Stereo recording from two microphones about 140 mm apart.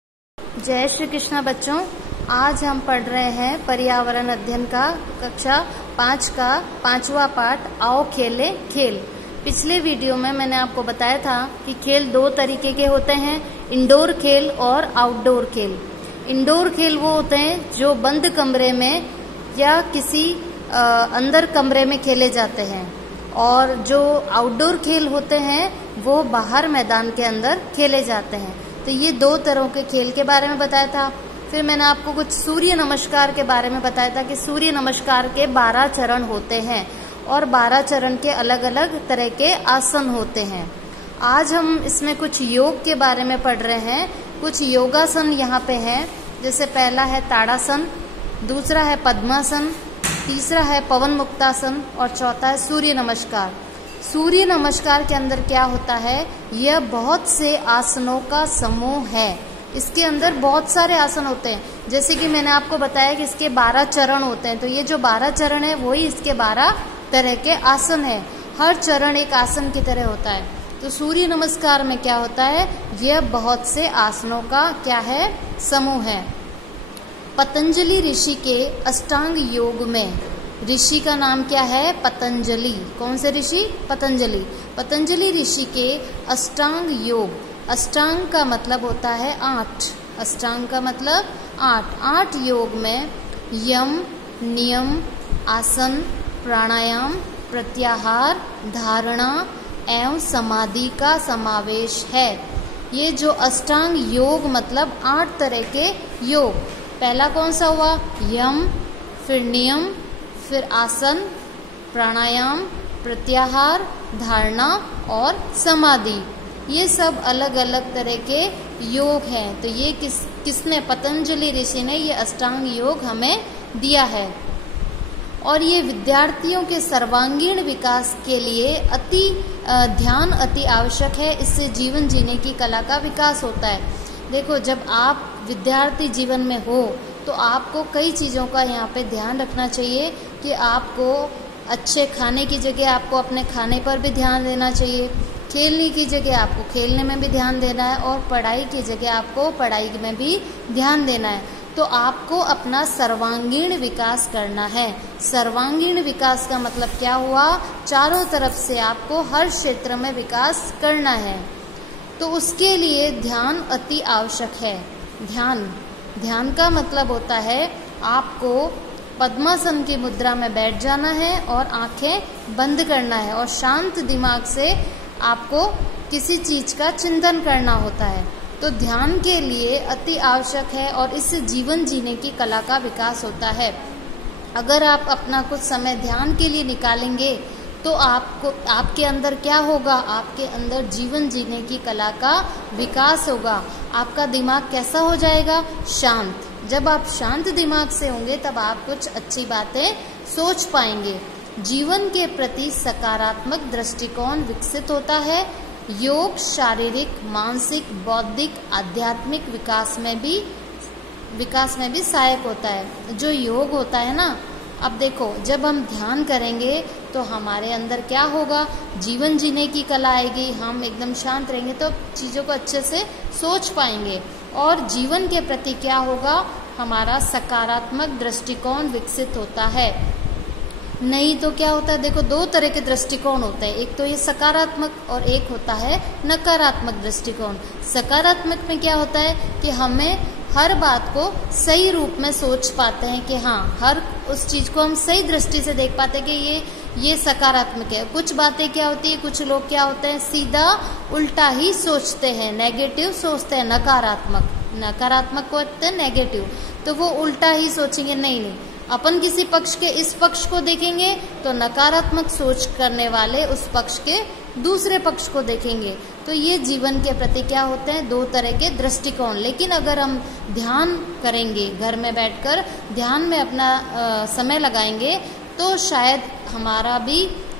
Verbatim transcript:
जय श्री कृष्णा बच्चों, आज हम पढ़ रहे हैं पर्यावरण अध्ययन का कक्षा पाँच का पांचवा पाठ आओ खेले खेल। पिछले वीडियो में मैंने आपको बताया था कि खेल दो तरीके के होते हैं, इंडोर खेल और आउटडोर खेल। इंडोर खेल वो होते हैं जो बंद कमरे में या किसी आ, अंदर कमरे में खेले जाते हैं, और जो आउटडोर खेल होते हैं वो बाहर मैदान के अंदर खेले जाते हैं। तो ये दो तरह के खेल के बारे में बताया था। फिर मैंने आपको कुछ सूर्य नमस्कार के बारे में बताया था कि सूर्य नमस्कार के बारह चरण होते हैं और बारह चरण के अलग अलग तरह के आसन होते हैं। आज हम इसमें कुछ योग के बारे में पढ़ रहे हैं। कुछ योगासन यहाँ पे हैं, जैसे पहला है ताड़ासन, दूसरा है पद्मासन, तीसरा है पवन मुक्तासन और चौथा है सूर्य नमस्कार। सूर्य नमस्कार के अंदर क्या होता है, यह बहुत से आसनों का समूह है। इसके अंदर बहुत सारे आसन होते हैं, जैसे कि मैंने आपको बताया कि इसके बारह चरण होते हैं। तो ये जो बारह चरण है वही इसके बारह तरह के आसन है। हर चरण एक आसन की तरह होता है। तो सूर्य नमस्कार में क्या होता है, यह बहुत से आसनों का क्या है, समूह है। पतंजलि ऋषि के अष्टांग योग में, ऋषि का नाम क्या है, पतंजलि। कौन से ऋषि, पतंजलि। पतंजलि ऋषि के अष्टांग योग, अष्टांग का मतलब होता है आठ, अष्टांग का मतलब आठ। आठ योग में यम, नियम, आसन, प्राणायाम, प्रत्याहार, धारणा एवं समाधि का समावेश है। ये जो अष्टांग योग मतलब आठ तरह के योग। पहला कौन सा हुआ, यम, फिर नियम, फिर आसन, प्राणायाम, प्रत्याहार, धारणा और समाधि। ये सब अलग अलग तरह के योग हैं। तो ये किस किसने, पतंजलि ऋषि ने ये अष्टांग योग हमें दिया है, और ये विद्यार्थियों के सर्वांगीण विकास के लिए अति ध्यान अति आवश्यक है। इससे जीवन जीने की कला का विकास होता है। देखो, जब आप विद्यार्थी जीवन में हो तो आपको कई चीज़ों का यहाँ पे ध्यान रखना चाहिए कि आपको अच्छे खाने की जगह आपको अपने खाने पर भी ध्यान देना चाहिए, खेलने की जगह आपको खेलने में भी ध्यान देना है, और पढ़ाई की जगह आपको पढ़ाई में भी ध्यान देना है। तो आपको अपना सर्वांगीण विकास करना है। सर्वांगीण विकास का मतलब क्या हुआ, चारों तरफ से आपको हर क्षेत्र में विकास करना है। तो उसके लिए ध्यान अति आवश्यक है। ध्यान ध्यान का मतलब होता है आपको पद्मासन की मुद्रा में बैठ जाना है और आंखें बंद करना है, और शांत दिमाग से आपको किसी चीज का चिंतन करना होता है। तो ध्यान के लिए अति आवश्यक है, और इससे जीवन जीने की कला का विकास होता है। अगर आप अपना कुछ समय ध्यान के लिए निकालेंगे तो आपको आपके अंदर क्या होगा, आपके अंदर जीवन जीने की कला का विकास होगा। आपका दिमाग कैसा हो जाएगा, शांत। जब आप शांत दिमाग से होंगे तब आप कुछ अच्छी बातें सोच पाएंगे। जीवन के प्रति सकारात्मक दृष्टिकोण विकसित होता है। योग शारीरिक, मानसिक, बौद्धिक, आध्यात्मिक विकास में भी विकास में भी सहायक होता है। जो योग होता है ना, अब देखो, जब हम ध्यान करेंगे तो हमारे अंदर क्या होगा, जीवन जीने की कला आएगी। हम एकदम शांत रहेंगे तो चीज़ों को अच्छे से सोच पाएंगे, और जीवन के प्रति क्या होगा, हमारा सकारात्मक दृष्टिकोण विकसित होता है। नहीं तो क्या होता है, देखो, दो तरह के दृष्टिकोण होते हैं, एक तो ये सकारात्मक और एक होता है नकारात्मक दृष्टिकोण। सकारात्मक में क्या होता है कि हमें हर बात को सही रूप में सोच पाते हैं कि हाँ, हर उस चीज को हम सही दृष्टि से देख पाते हैं कि ये ये सकारात्मक है। कुछ बातें क्या होती है, कुछ लोग क्या होते हैं, सीधा उल्टा ही सोचते हैं, नेगेटिव सोचते हैं, नकारात्मक नकारात्मक को होते हैं नेगेटिव। तो वो उल्टा ही सोचेंगे, नहीं नहीं अपन किसी पक्ष के इस पक्ष को देखेंगे तो नकारात्मक सोच करने वाले उस पक्ष के दूसरे पक्ष को देखेंगे। तो ये जीवन के प्रति क्या होते हैं, दो तरह के दृष्टिकोण। लेकिन अगर हम ध्यान करेंगे, घर में बैठकर ध्यान में अपना आ, समय लगाएंगे तो शायद हमारा भी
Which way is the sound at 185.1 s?
25° left (ahead or behind).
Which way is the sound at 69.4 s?
25° left (ahead or behind).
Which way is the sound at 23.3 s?
20° left (ahead or behind).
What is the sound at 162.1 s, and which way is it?
A woman's voice, 25° left (ahead or behind).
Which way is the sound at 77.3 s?
30° left (ahead or behind).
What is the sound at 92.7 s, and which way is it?
A woman's voice, 30° left (ahead or behind).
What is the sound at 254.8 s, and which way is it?
A woman's voice, 30° left (ahead or behind).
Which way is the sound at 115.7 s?
30° left (ahead or behind).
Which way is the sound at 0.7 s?
15° left (ahead or behind).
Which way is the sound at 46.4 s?
20° left (ahead or behind).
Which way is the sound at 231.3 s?
30° left (ahead or behind).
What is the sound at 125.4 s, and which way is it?
A woman's voice, 30° left (ahead or behind).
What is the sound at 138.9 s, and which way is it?
A woman's voice, 30° left (ahead or behind).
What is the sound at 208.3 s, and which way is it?
A woman's voice, 30° left (ahead or behind).